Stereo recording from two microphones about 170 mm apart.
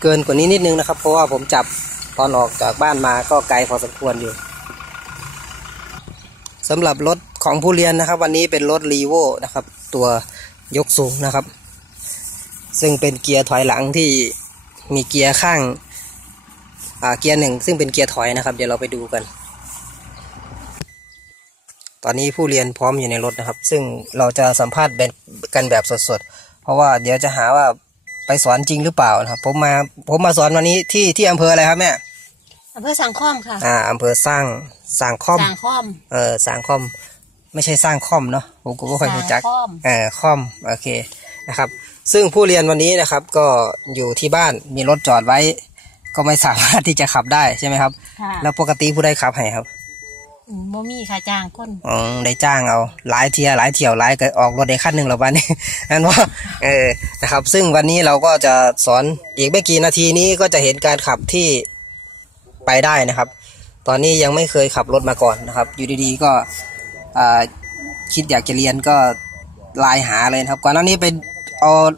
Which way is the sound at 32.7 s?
30° left (ahead or behind).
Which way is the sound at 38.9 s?
5° left (ahead or behind).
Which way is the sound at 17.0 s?
10° right (ahead or behind).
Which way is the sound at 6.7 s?
15° right (ahead or behind).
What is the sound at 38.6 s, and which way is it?
Speech, 15° right (ahead or behind).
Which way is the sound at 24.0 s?
10° right (ahead or behind).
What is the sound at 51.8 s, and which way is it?
Speech, 5° left (ahead or behind).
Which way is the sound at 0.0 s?
5° right (ahead or behind).